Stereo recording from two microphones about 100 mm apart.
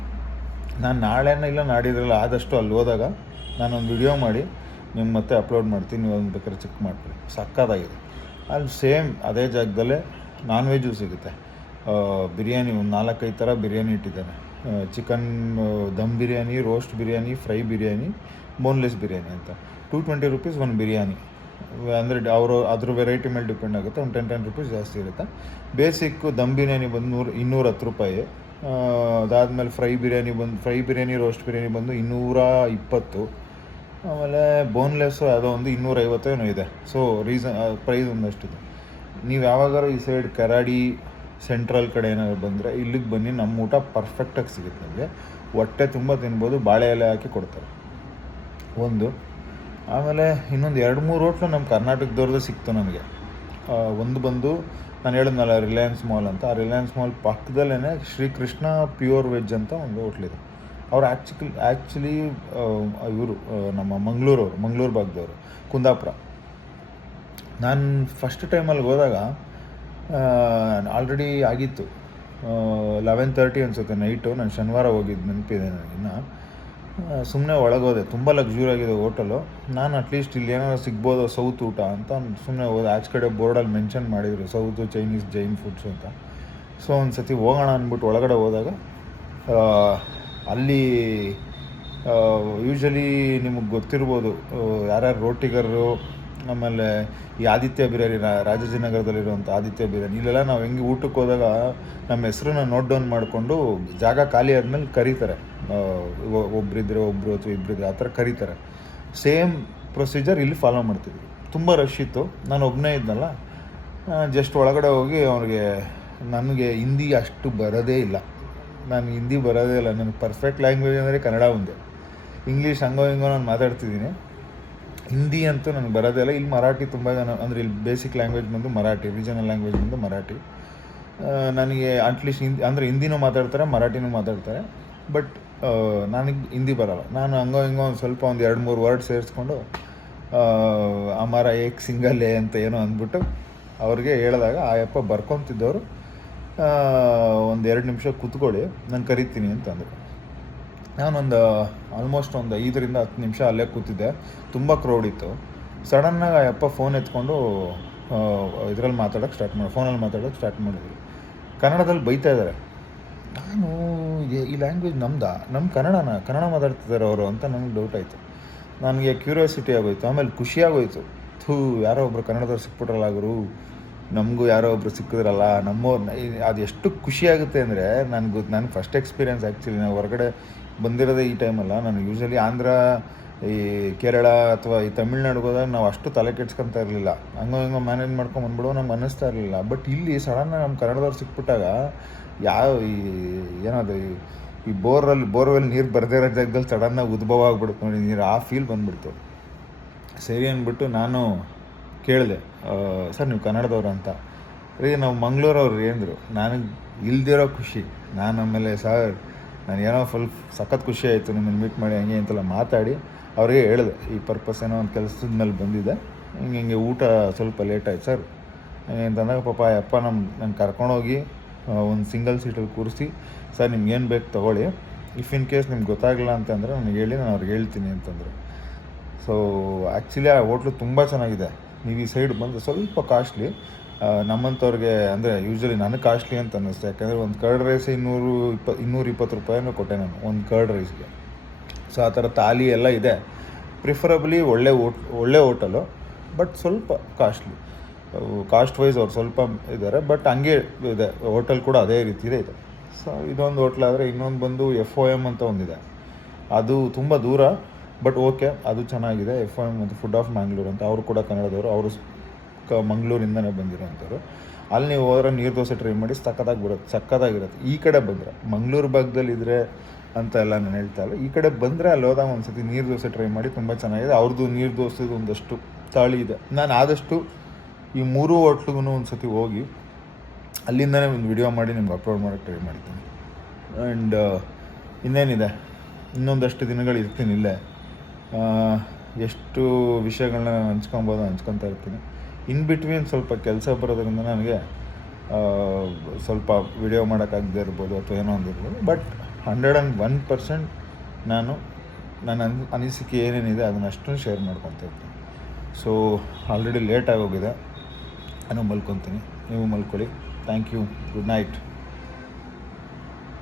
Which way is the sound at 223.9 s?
25° right (ahead or behind).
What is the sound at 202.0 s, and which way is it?
A man's voice, 25° right (ahead or behind).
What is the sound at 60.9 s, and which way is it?
Speech, 25° right (ahead or behind).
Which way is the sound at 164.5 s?
20° right (ahead or behind).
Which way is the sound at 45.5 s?
25° right (ahead or behind).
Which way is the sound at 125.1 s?
25° right (ahead or behind).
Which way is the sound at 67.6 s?
25° right (ahead or behind).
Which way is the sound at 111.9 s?
25° right (ahead or behind).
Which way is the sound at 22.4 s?
25° right (ahead or behind).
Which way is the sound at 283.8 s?
25° right (ahead or behind).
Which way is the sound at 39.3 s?
25° right (ahead or behind).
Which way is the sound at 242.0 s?
25° right (ahead or behind).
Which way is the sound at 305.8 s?
25° right (ahead or behind).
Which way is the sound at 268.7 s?
25° right (ahead or behind).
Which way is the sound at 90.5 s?
25° right (ahead or behind).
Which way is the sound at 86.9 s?
25° right (ahead or behind).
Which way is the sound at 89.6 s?
25° right (ahead or behind).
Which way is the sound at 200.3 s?
25° right (ahead or behind).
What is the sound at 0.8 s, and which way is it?
Speech, 25° right (ahead or behind).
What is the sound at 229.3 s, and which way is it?
Speech, 25° right (ahead or behind).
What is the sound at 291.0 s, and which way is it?
Speech, 25° right (ahead or behind).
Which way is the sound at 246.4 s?
25° right (ahead or behind).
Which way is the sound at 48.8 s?
25° right (ahead or behind).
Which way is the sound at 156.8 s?
25° right (ahead or behind).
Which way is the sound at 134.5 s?
25° right (ahead or behind).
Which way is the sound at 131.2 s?
25° right (ahead or behind).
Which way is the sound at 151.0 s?
25° right (ahead or behind).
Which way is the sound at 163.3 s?
25° right (ahead or behind).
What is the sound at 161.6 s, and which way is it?
Speech, 25° right (ahead or behind).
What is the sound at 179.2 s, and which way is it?
A man's voice, 25° right (ahead or behind).